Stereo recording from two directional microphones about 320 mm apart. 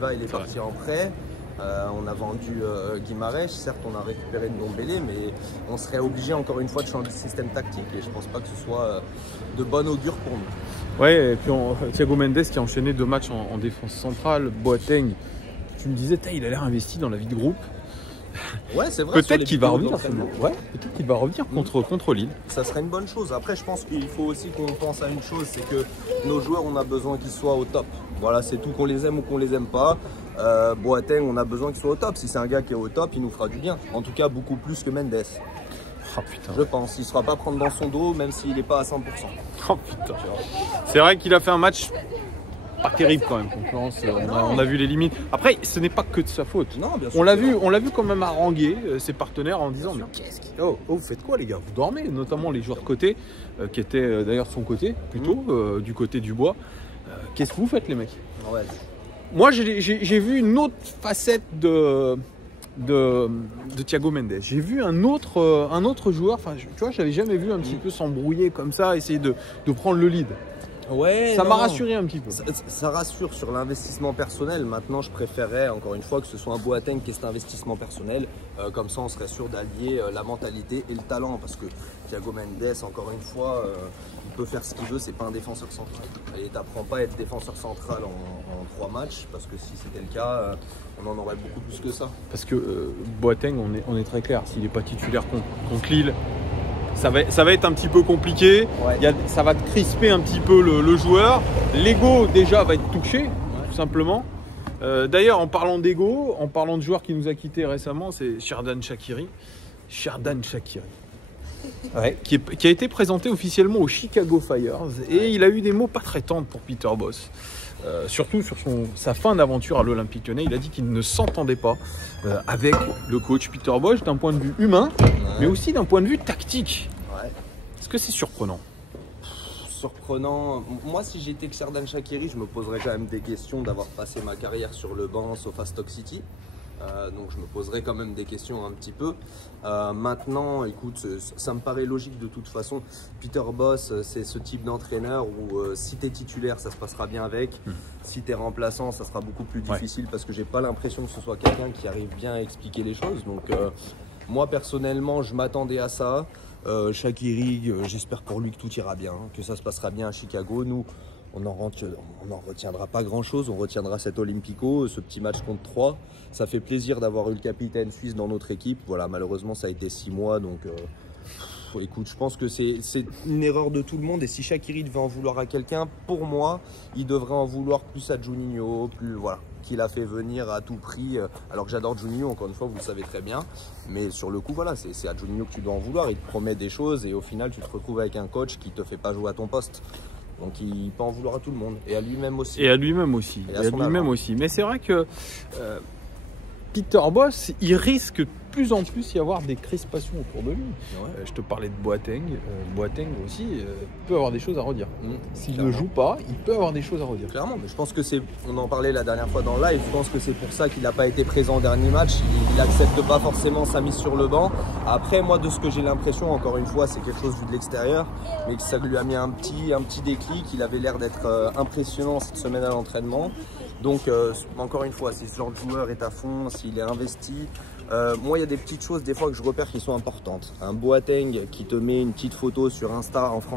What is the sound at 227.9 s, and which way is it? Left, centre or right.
Speech, centre.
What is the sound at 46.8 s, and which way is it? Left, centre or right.
Speech, centre.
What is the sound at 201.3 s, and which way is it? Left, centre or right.
Speech, centre.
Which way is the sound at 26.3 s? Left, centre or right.
Centre.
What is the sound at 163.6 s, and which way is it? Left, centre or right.
Speech, centre.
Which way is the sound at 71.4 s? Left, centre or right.
Centre.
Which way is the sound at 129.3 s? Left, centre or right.
Centre.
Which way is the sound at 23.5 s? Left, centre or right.
Centre.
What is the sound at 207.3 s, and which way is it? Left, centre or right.
Speech, centre.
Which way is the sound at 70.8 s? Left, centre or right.
Centre.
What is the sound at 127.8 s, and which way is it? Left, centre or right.
Speech, centre.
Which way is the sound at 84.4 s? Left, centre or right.
Centre.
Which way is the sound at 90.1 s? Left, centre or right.
Centre.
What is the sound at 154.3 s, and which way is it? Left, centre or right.
Speech, centre.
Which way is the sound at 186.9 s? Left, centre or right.
Centre.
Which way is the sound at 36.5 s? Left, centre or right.
Centre.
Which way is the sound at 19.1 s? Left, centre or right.
Centre.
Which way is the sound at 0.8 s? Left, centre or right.
Centre.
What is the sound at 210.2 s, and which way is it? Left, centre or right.
Speech, centre.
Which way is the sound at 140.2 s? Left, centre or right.
Centre.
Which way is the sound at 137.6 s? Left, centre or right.
Centre.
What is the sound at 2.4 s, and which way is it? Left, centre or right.
Speech, centre.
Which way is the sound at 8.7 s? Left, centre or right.
Centre.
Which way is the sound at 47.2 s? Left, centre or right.
Centre.